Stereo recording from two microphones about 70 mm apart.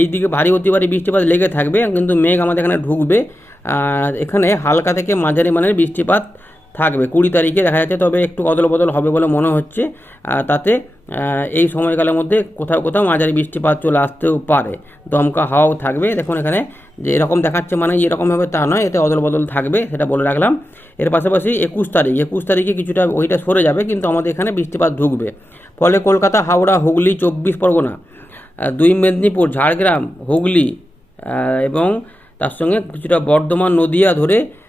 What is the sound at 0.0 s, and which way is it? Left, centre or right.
Speech, left.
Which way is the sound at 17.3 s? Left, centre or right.
Left.